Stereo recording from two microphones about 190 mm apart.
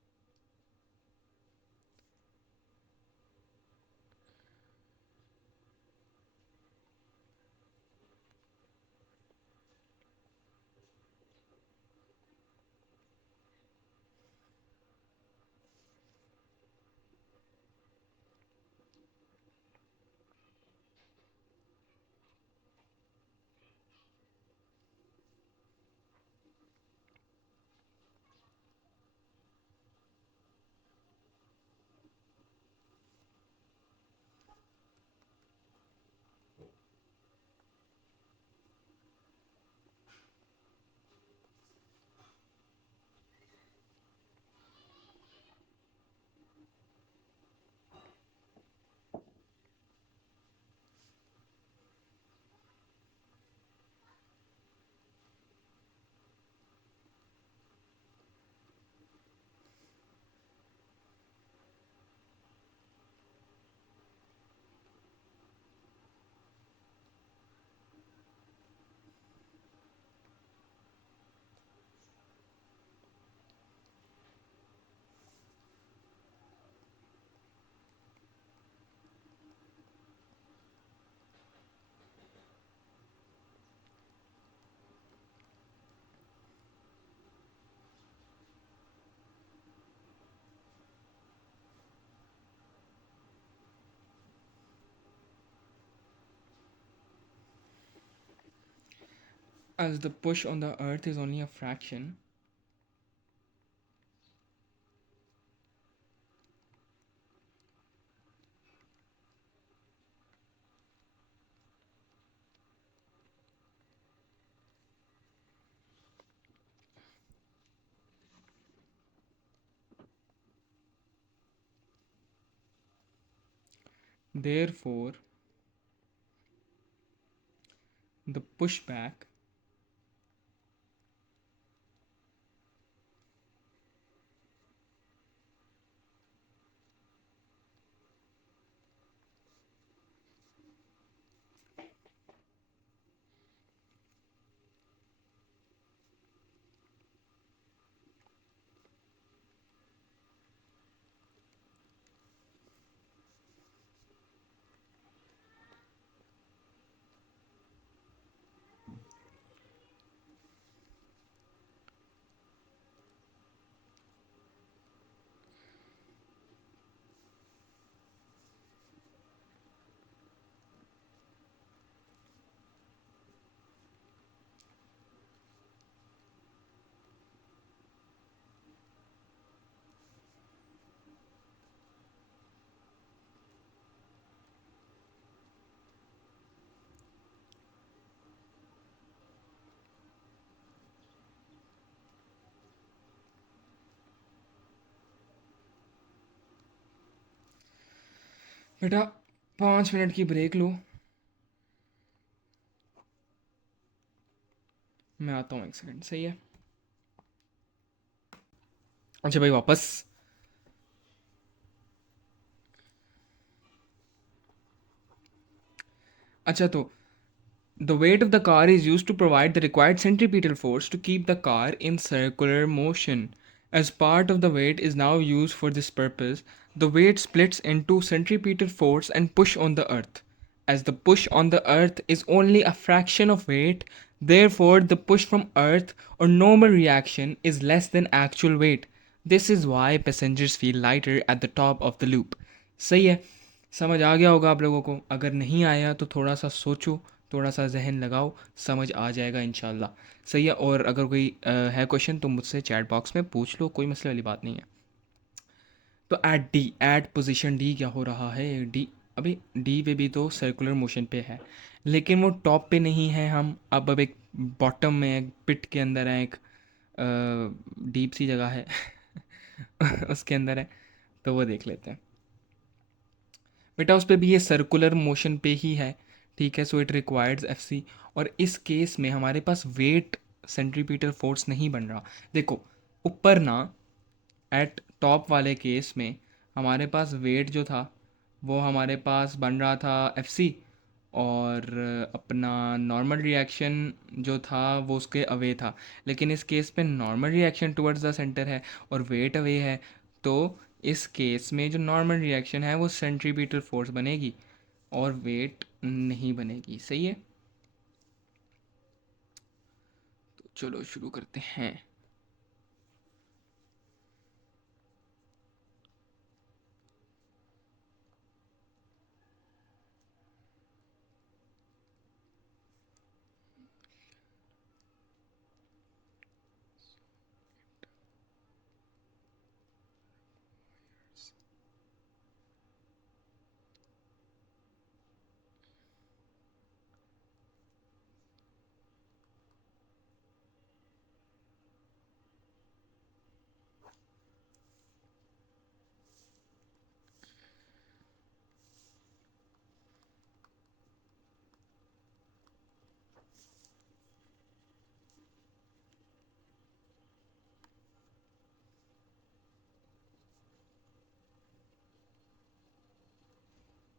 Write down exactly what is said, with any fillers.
As the push on the Earth is only a fraction, therefore the pushback बेटा पाँच minute की break लो। मैं आता हूँ एक सेकंड। सही है। अच्छा भाई वापस। अच्छा तो the weight of the car is used to provide the required centripetal force to keep the car in circular motion. As part of the weight is now used for this purpose, the weight splits into centripetal force and push on the earth. As the push on the earth is only a fraction of weight, therefore the push from earth or normal reaction is less than actual weight. This is why passengers feel lighter at the top of the loop. सही है, समझ आ गया होगा आप लोगों को। अगर नहीं आया तो थोड़ा सा सोचो, थोड़ा सा जहन लगाओ, समझ आ जाएगा इंशाल्लाह। सही है। और अगर कोई आ, है क्वेश्चन तो मुझसे चैट बॉक्स में पूछ लो, कोई मसले वाली बात नहीं है। तो eight D, eight position D क्या हो रहा है? डी अभी डी पे भी तो सर्कुलर मोशन पे है, लेकिन वो टॉप पे नहीं है। हम अब अब एक बॉटम में, एक पिट के अंदर है, एक डीप सी जगह है उसके अंदर है, तो वो देख लेते हैं बेटा। उस पर भी ये सर्कुलर मोशन पे ही है, ठीक है। So it requires F C. और इस केस में हमारे पास वेट सेंट्रीपिटल फोर्स नहीं बन रहा। देखो ऊपर ना, एट टॉप वाले केस में हमारे पास वेट जो था वो हमारे पास बन रहा था एफ सी, और अपना नॉर्मल रिएक्शन जो था वो उसके अवे था। लेकिन इस केस पे normal reaction towards the centre है और वेट अवे है, तो इस केस में जो नॉर्मल रिएक्शन है वो सेंट्रीपिटल फोर्स बनेगी और वेट नहीं बनेगी। सही है। तो चलो शुरू करते हैं।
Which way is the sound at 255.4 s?
50° right (ahead or behind).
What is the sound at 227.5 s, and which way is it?
Speech, 55° right (ahead or behind).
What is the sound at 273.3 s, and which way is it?
Speech, 50° right (ahead or behind).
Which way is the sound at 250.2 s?
50° right (ahead or behind).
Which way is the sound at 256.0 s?
50° right (ahead or behind).